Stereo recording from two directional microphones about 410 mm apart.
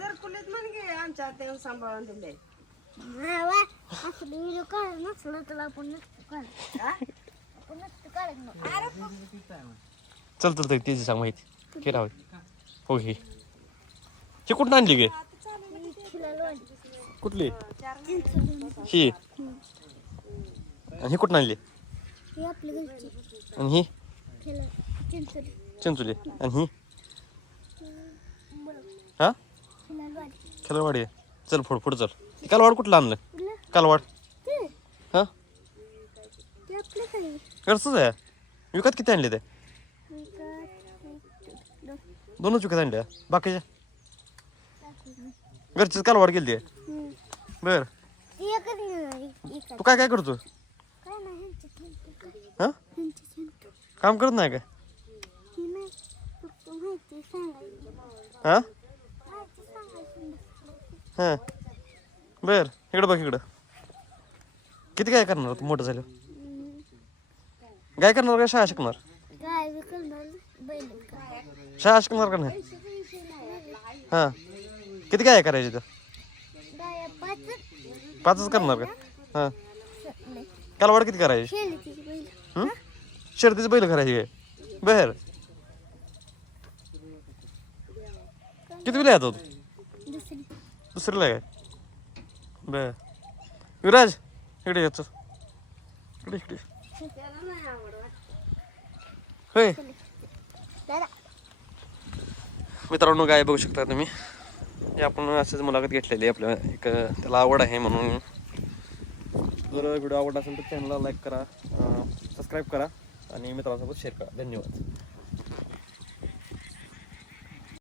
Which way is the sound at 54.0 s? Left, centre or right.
Centre.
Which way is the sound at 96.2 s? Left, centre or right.
Centre.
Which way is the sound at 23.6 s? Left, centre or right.
Centre.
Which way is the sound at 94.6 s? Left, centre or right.
Centre.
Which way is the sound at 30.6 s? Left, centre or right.
Centre.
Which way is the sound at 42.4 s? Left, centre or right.
Centre.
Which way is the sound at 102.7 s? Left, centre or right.
Centre.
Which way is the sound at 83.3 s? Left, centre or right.
Centre.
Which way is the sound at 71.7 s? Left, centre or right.
Centre.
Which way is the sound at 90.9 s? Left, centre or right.
Centre.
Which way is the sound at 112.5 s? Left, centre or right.
Centre.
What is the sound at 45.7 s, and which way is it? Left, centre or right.
Speech, centre.